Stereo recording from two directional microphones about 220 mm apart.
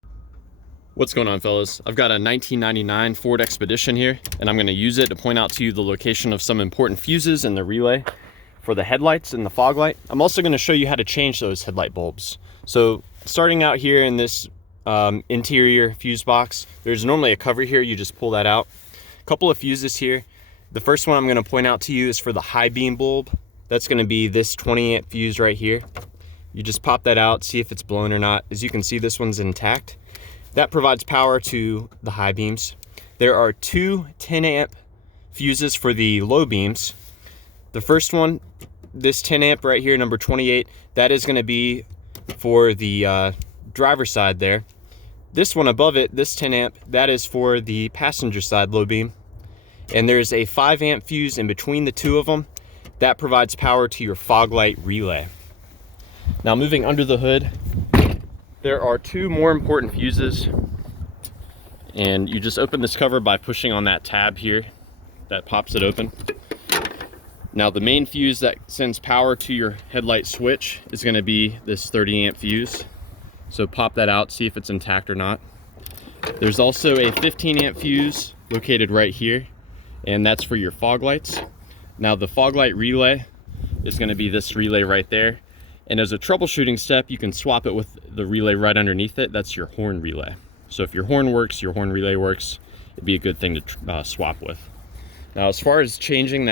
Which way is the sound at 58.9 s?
10° right (ahead or behind).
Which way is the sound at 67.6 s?
35° left (ahead or behind).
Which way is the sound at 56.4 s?
30° left (ahead or behind).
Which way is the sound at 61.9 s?
20° left (ahead or behind).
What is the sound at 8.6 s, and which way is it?
Speech, 5° left (ahead or behind).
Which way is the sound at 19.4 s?
40° left (ahead or behind).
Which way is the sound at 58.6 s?
5° left (ahead or behind).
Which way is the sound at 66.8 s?
40° left (ahead or behind).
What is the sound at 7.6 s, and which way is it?
Speech, 20° left (ahead or behind).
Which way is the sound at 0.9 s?
55° left (ahead or behind).